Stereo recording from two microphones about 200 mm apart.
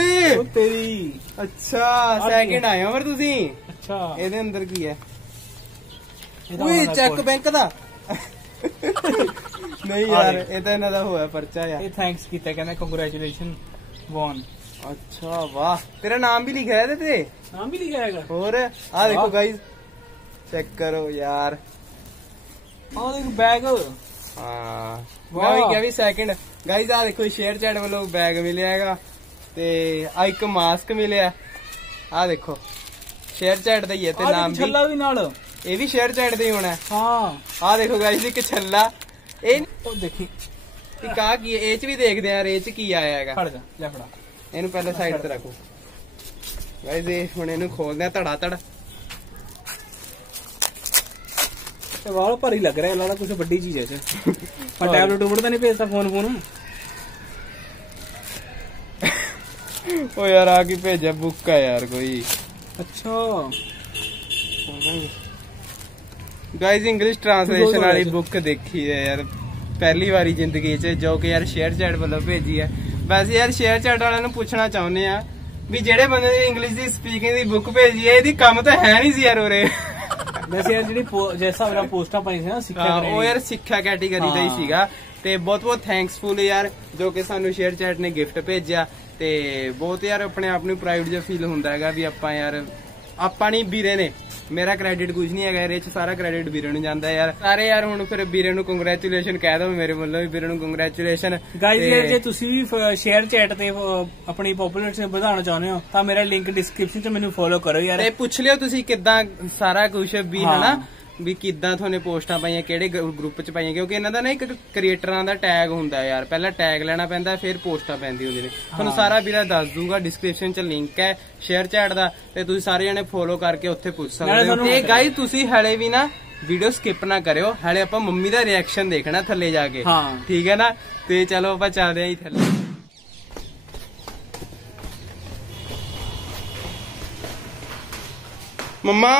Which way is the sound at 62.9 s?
15° left (ahead or behind).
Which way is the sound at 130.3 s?
5° right (ahead or behind).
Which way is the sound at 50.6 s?
15° left (ahead or behind).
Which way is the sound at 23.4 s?
20° left (ahead or behind).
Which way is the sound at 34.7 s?
15° left (ahead or behind).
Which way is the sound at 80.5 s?
15° left (ahead or behind).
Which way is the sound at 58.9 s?
5° right (ahead or behind).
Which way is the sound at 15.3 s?
5° right (ahead or behind).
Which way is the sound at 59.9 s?
5° right (ahead or behind).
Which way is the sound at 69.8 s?
5° right (ahead or behind).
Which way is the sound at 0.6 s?
15° left (ahead or behind).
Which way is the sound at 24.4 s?
10° right (ahead or behind).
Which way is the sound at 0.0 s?
5° right (ahead or behind).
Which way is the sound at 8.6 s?
10° right (ahead or behind).